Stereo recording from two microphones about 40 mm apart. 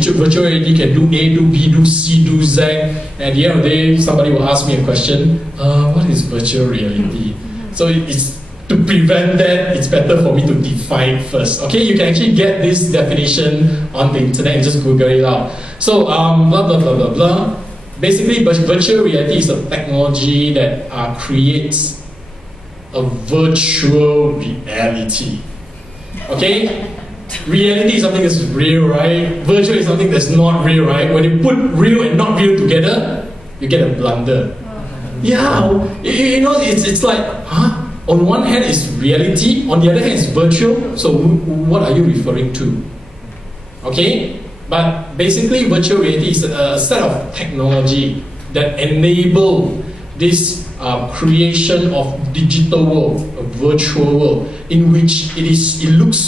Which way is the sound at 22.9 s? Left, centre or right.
Right.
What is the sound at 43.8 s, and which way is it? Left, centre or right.
A man's voice, right.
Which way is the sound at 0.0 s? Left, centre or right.
Right.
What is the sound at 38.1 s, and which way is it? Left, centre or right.
A man's voice, right.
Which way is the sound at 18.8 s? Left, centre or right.
Right.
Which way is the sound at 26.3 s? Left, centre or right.
Right.